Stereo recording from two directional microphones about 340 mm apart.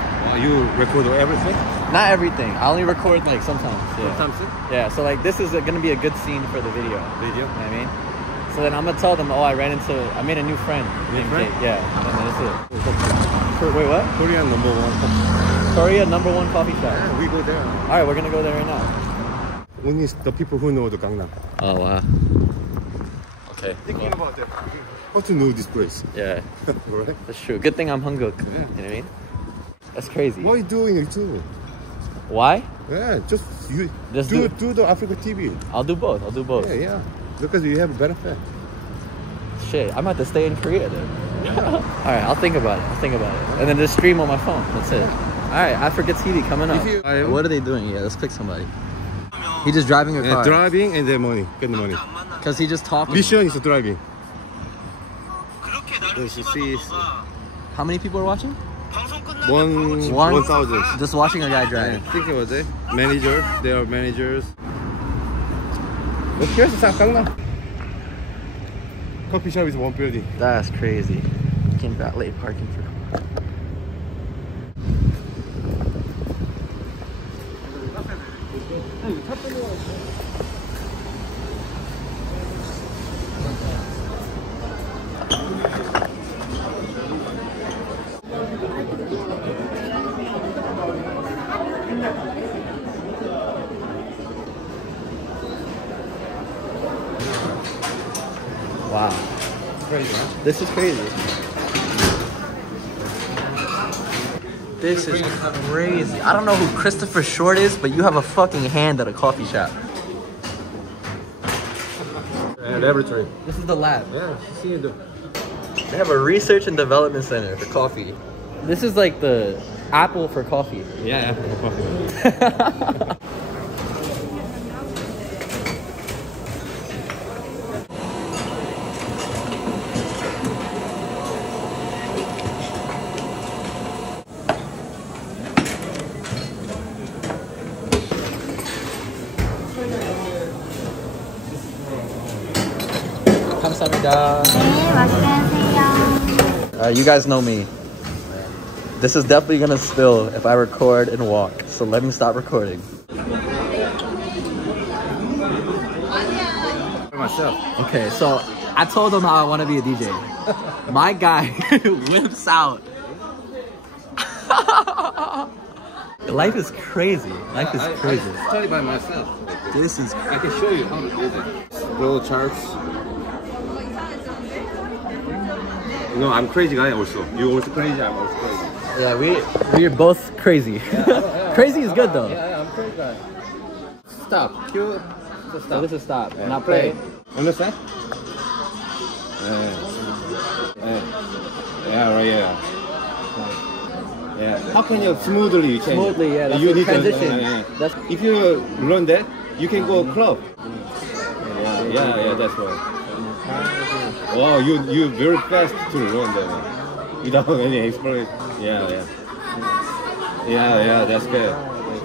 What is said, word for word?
Uh, you record everything? Not everything. I only record like sometimes. Yeah. Sometimes? Yeah. So like this is going to be a good scene for the video. Video? You know what I mean? So then I'm going to tell them, oh, I ran into, I made a new friend. New friend? Kate. Yeah. And then that's it. Wait, what? Korea number one coffee. Korea number one coffee shop. Yeah, we go there. All right, we're going to go there right now. Only the people who know the Gangnam. Oh, wow. Okay. Thinking cool. about that. How to know this place? Yeah. Right? That's true. Good thing I'm Hanguk. Yeah. You know what I mean? That's crazy. Why are you doing it too? Why? Yeah, just you just do, do do the Africa T V. I'll do both. I'll do both. Yeah, yeah. Because you have a benefit. Shit, I'm about to stay in Korea then. Yeah. Alright, I'll think about it. I'll think about it. And then just stream on my phone. That's it. Alright, Africa T V coming up. You, right, what are they doing? Yeah, let's pick somebody. He just driving a car. Yeah, driving and then money. Get the money. Because he just talking. Mission is driving. See, how many people are watching? One, one, one thousand. Just watching a guy drive. Yeah, think about it. Manager, they are managers. Look, here's the Gangnam. Coffee shop is one building. That's crazy. Can't valet parking for. Wow. Crazy, huh? This is crazy. This is crazy. I don't know who Christopher Short is, but you have a fucking hand at a coffee shop. And laboratory. This is the lab. Yeah, see the. They have a research and development center for coffee. This is like the Apple for coffee. Yeah, Apple for coffee. Uh, you guys know me. This is definitely gonna spill if I record and walk, so let me stop recording. For myself. Okay, so I told them how I want to be a D J. My guy whips out. Life is crazy. Life yeah, is crazy. I, I study by myself. This is crazy. I can show you how to do that. Roll charts. No, I'm crazy guy also. You also crazy, I'm also crazy. Yeah, we we're both crazy. Yeah, yeah, crazy is good though. Yeah, yeah, I'm crazy guy. Stop. Cue. Stop. So this is stop. Yeah. Now play. Understand? Yeah. Yeah. Yeah, right, yeah. Yeah. How can you smoothly change? Smoothly, yeah. That's you need transition. To, uh, yeah. That's if you learn that, you can go club. Yeah, yeah, yeah, that's right. Wow, you you very fast to learn that without any exploration. Yeah, yeah, yeah, yeah. That's good.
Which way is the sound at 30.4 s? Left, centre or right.
Right.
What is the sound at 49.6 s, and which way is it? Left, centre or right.
Speech, centre.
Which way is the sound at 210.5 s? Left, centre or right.
Centre.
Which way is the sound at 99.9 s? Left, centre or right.
Left.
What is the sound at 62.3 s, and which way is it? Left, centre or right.
Speech, left.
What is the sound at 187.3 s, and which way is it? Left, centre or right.
Speech, left.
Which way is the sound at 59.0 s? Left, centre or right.
Left.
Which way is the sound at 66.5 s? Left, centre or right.
Left.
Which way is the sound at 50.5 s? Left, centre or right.
Left.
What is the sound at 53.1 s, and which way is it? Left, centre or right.
Speech, left.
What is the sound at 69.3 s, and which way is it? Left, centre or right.
Speech, left.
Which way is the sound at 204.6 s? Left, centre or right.
Centre.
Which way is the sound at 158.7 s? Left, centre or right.
Centre.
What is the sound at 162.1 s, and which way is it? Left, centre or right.
Speech, centre.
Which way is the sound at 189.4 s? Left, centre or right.
Left.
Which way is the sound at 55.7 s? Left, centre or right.
Centre.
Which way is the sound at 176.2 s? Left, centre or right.
Centre.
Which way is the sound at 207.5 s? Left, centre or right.
Centre.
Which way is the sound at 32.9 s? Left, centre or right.
Right.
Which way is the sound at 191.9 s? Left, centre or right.
Left.